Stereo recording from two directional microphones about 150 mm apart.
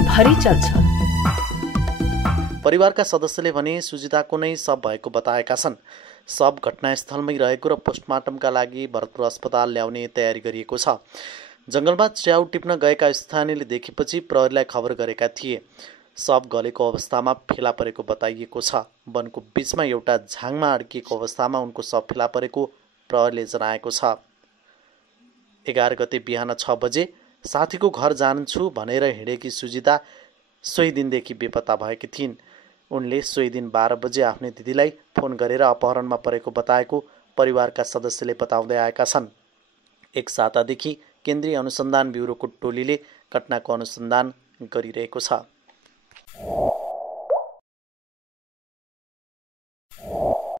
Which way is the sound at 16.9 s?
35° right (ahead or behind).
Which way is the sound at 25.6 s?
30° right (ahead or behind).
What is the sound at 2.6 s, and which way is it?
Speech, 35° right (ahead or behind).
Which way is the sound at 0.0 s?
Centre (ahead or behind).